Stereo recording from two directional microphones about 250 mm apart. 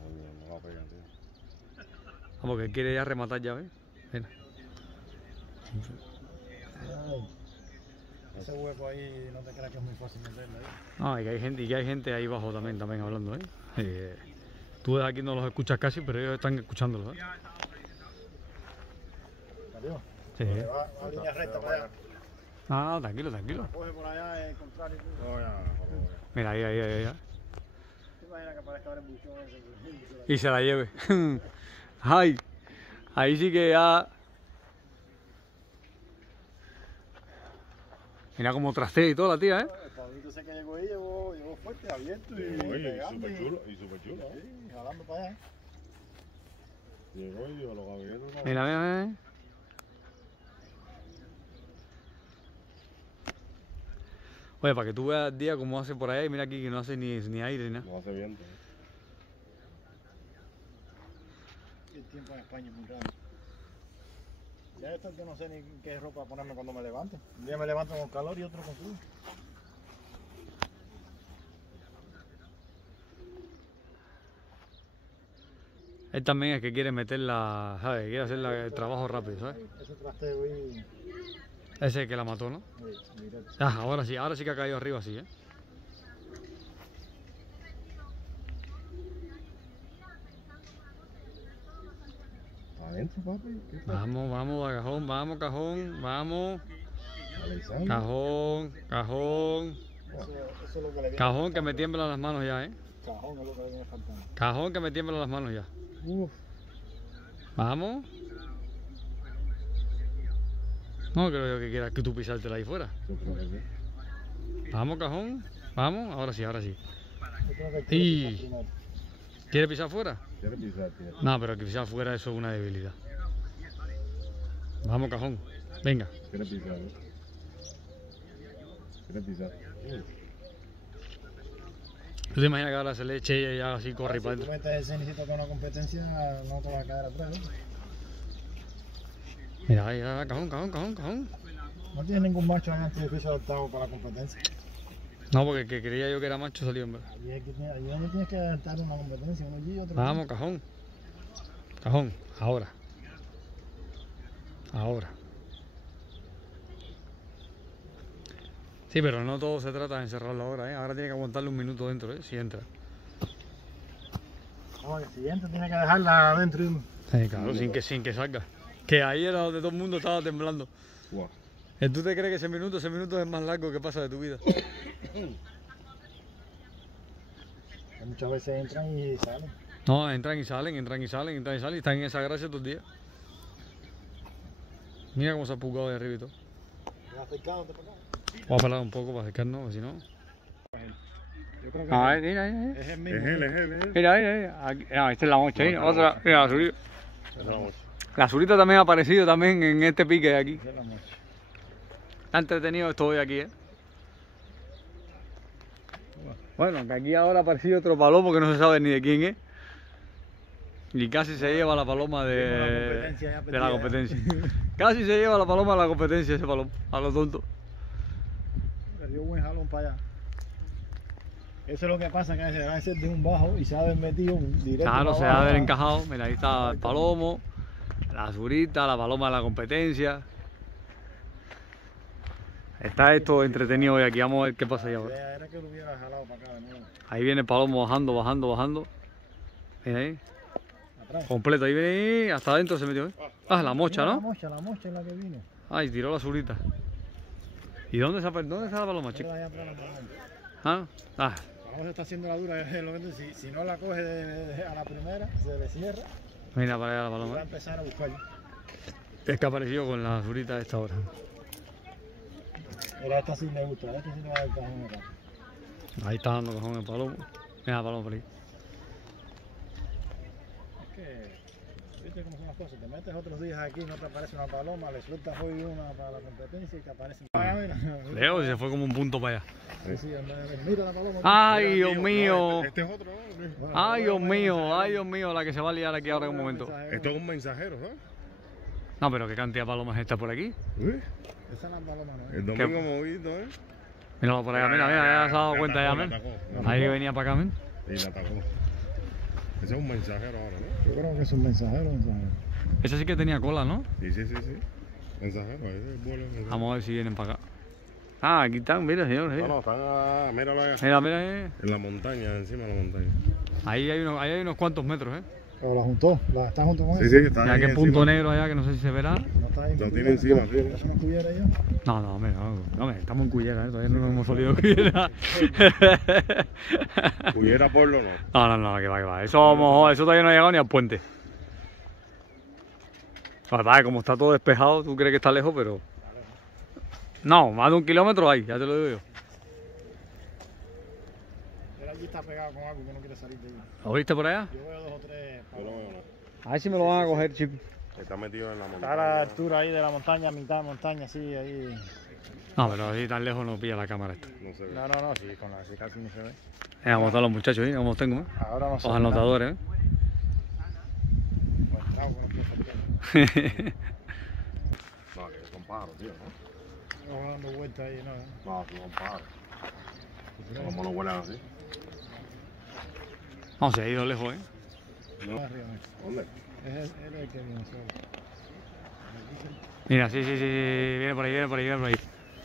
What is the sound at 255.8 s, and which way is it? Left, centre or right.
Speech, right.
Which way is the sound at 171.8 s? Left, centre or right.
Centre.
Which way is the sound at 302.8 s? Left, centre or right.
Centre.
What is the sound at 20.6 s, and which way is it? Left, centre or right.
Speech, left.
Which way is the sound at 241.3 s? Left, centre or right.
Centre.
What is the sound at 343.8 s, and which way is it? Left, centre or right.
Speech, centre.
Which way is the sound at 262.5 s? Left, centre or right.
Right.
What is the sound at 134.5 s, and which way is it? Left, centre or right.
Speech, right.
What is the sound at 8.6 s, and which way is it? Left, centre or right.
Speech, right.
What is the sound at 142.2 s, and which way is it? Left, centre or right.
Speech, right.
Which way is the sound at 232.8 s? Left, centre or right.
Centre.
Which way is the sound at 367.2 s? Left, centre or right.
Right.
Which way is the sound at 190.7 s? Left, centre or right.
Right.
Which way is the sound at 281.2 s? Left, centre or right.
Centre.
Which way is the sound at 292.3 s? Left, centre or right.
Left.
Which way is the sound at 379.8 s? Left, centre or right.
Centre.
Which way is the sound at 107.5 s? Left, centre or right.
Centre.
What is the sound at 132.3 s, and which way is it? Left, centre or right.
Speech, centre.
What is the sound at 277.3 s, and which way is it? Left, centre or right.
A man's voice, right.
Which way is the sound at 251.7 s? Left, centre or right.
Right.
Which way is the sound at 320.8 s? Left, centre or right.
Right.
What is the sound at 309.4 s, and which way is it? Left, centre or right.
Speech, left.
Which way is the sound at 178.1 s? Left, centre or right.
Right.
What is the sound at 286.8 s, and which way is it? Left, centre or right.
Speech, left.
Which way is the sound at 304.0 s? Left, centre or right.
Left.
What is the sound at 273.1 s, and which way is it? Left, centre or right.
A man's voice, right.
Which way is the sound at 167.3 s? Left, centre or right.
Centre.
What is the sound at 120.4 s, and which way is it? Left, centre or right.
Speech, left.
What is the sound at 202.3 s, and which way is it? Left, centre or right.
A man's voice, centre.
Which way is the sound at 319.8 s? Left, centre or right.
Left.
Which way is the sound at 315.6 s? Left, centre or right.
Right.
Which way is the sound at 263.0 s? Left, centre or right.
Right.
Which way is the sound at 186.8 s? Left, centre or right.
Right.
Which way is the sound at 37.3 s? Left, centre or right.
Centre.